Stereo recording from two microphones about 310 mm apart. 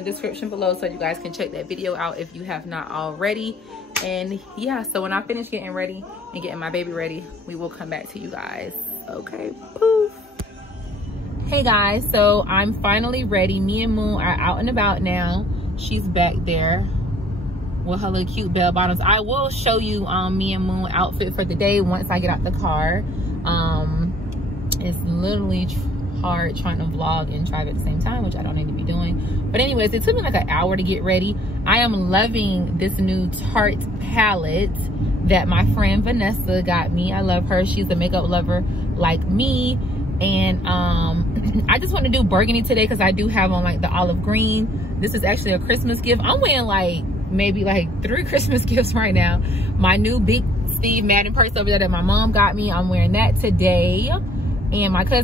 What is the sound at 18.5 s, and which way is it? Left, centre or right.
Speech, right.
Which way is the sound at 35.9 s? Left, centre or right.
Centre.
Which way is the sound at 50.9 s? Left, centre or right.
Right.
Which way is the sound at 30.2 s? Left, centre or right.
Centre.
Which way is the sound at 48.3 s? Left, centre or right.
Centre.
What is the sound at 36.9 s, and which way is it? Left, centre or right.
Speech, centre.